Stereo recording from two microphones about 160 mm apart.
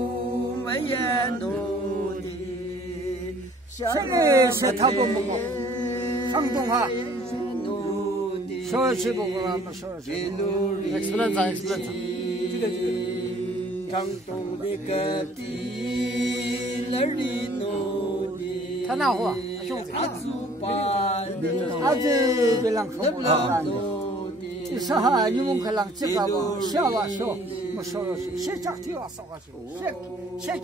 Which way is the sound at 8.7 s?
10° right (ahead or behind).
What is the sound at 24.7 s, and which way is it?
A man's voice, 25° right (ahead or behind).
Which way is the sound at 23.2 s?
40° right (ahead or behind).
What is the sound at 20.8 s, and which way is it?
Mantra, 40° left (ahead or behind).